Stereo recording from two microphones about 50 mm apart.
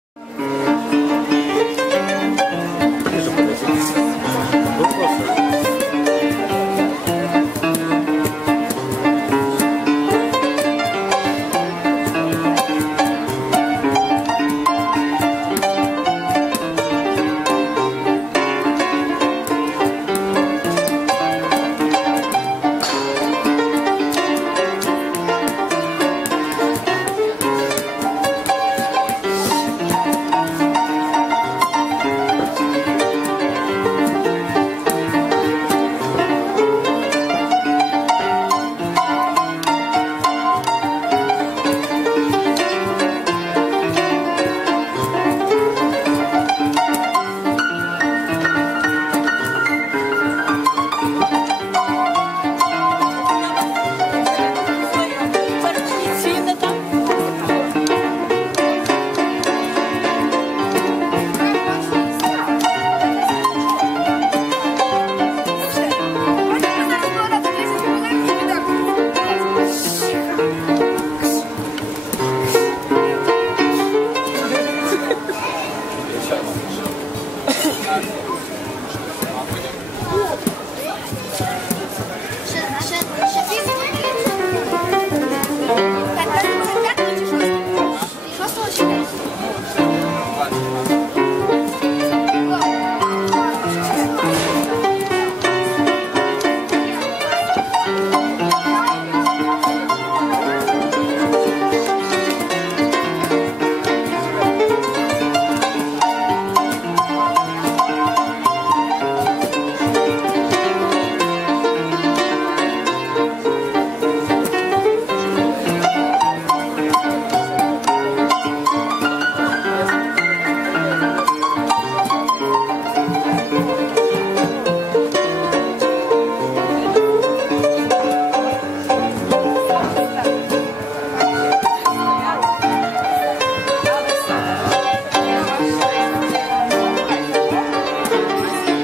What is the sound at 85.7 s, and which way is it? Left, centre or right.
Music, right.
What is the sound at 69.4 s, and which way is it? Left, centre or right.
Music, right.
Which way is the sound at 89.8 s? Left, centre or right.
Right.